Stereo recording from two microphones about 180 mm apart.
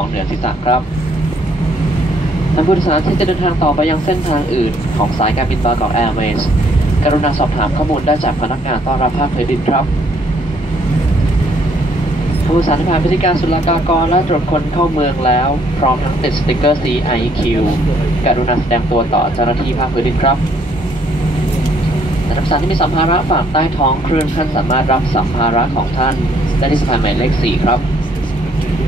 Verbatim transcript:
เหนือศีรษะครับท่านผู้โดยสารที่จะเดินทางต่อไปยังเส้นทางอื่นของสายการบินบางกอกแอร์เวย์กรุณาสอบถามข้อมูลได้จากพนักงานต้อนรับภาคพื้นดินครับผู้โดยสารที่ผ่านพิธีการศุลกากรและตรวจคนเข้าเมืองแล้วพร้อมทั้งติดสติ๊กเกอร์ ซี ไอ คิว กรุณาแสดงตัวต่อเจ้าหน้าที่ภาคพื้นดินครับท่านผู้โดยสารที่มีสัมภาระฝากใต้ท้องเครื่องท่านสามารถรับสัมภาระของท่านได้ที่สะพานหมายเลขสี่ครับ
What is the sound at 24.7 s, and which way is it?
Speech, 30° left (ahead or behind).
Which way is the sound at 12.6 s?
35° left (ahead or behind).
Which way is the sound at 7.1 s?
35° left (ahead or behind).